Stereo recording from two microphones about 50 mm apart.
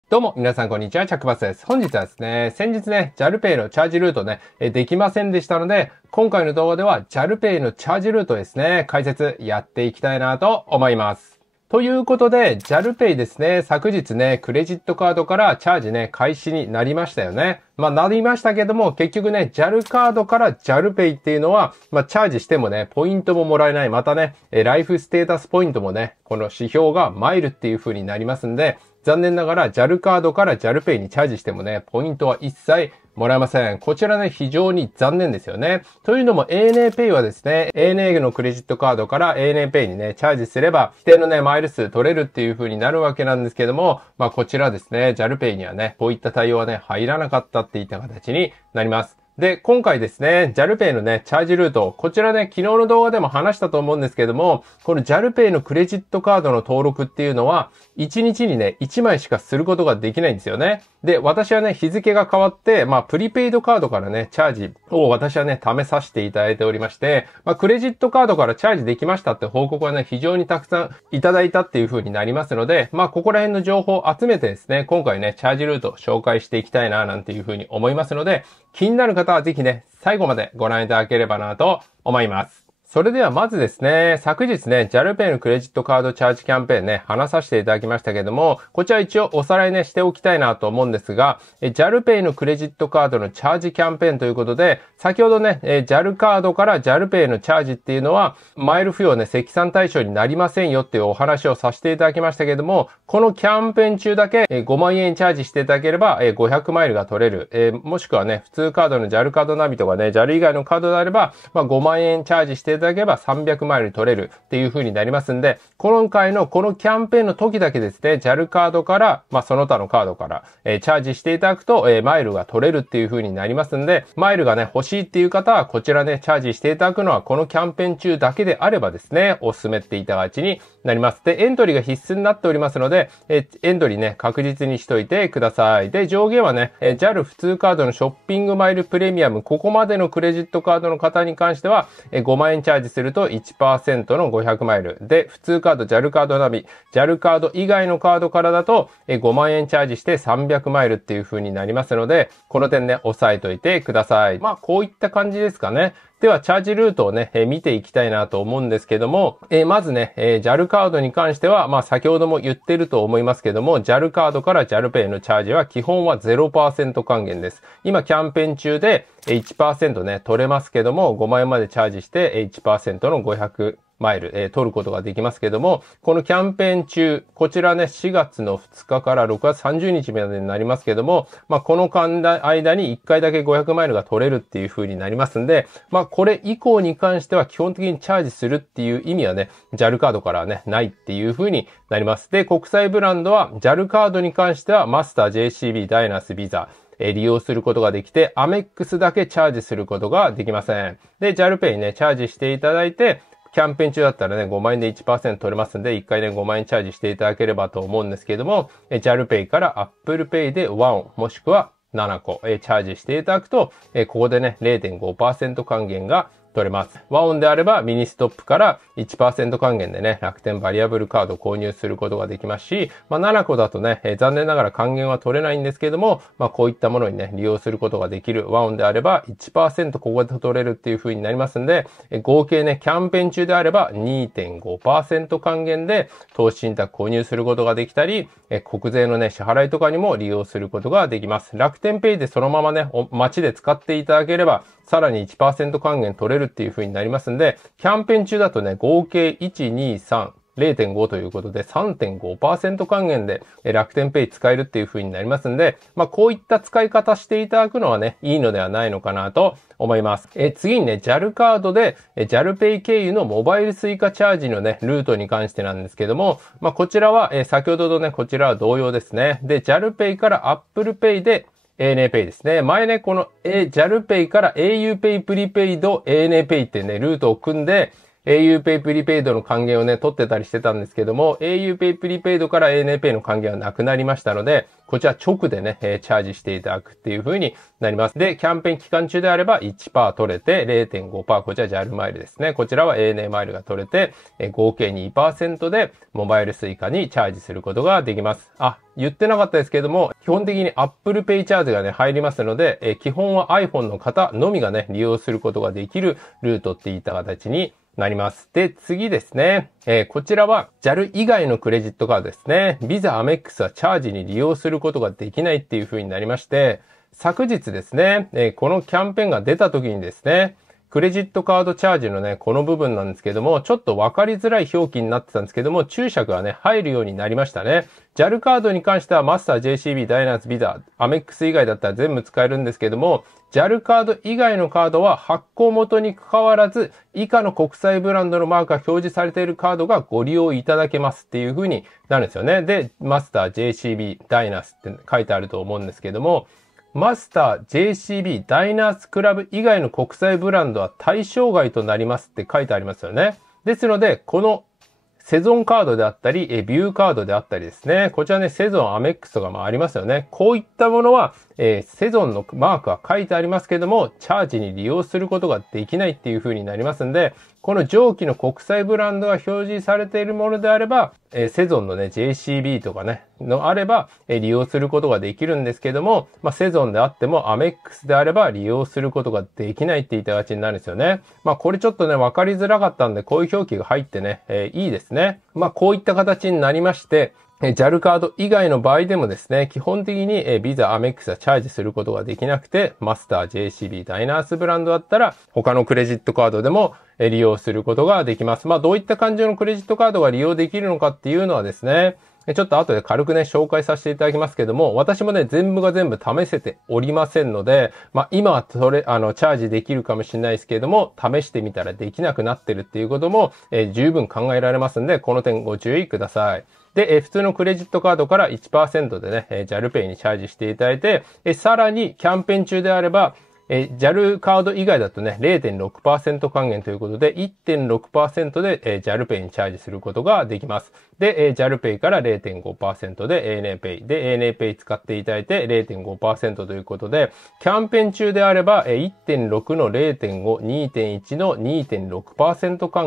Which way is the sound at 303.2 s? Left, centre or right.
Right.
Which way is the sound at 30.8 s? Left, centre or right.
Centre.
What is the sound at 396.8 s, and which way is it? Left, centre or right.
Speech, right.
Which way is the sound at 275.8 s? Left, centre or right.
Centre.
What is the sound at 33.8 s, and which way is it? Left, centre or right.
A man's voice, centre.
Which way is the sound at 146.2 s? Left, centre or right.
Centre.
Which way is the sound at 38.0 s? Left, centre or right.
Centre.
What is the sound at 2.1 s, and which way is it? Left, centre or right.
Speech, centre.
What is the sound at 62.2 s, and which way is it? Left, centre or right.
Speech, centre.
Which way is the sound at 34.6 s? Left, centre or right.
Right.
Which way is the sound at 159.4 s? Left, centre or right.
Right.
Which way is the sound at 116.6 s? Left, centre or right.
Centre.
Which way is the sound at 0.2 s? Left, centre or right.
Right.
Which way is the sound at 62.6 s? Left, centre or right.
Centre.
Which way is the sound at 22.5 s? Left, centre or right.
Right.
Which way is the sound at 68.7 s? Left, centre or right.
Right.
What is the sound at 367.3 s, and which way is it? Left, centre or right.
Speech, centre.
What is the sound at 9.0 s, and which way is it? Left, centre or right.
Speech, centre.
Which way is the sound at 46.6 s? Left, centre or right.
Right.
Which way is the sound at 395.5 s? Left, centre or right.
Centre.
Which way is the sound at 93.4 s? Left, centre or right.
Right.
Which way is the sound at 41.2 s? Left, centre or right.
Right.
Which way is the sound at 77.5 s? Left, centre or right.
Centre.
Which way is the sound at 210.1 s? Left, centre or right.
Right.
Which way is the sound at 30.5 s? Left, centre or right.
Right.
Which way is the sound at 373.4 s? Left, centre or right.
Right.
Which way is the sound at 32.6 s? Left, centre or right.
Right.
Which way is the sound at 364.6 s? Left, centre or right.
Right.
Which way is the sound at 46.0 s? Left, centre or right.
Right.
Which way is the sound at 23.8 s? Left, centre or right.
Centre.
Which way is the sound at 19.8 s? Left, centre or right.
Centre.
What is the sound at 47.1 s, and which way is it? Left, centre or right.
Speech, centre.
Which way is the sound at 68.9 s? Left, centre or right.
Centre.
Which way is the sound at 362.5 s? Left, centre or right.
Right.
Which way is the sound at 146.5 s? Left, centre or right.
Right.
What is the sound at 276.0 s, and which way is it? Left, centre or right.
Speech, right.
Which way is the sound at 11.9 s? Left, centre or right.
Centre.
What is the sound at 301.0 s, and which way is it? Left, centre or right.
Speech, right.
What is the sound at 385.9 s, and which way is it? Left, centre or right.
Speech, right.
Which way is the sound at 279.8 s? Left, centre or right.
Right.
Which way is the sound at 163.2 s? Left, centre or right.
Right.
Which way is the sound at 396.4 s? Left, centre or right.
Centre.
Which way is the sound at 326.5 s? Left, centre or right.
Right.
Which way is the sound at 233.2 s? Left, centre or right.
Right.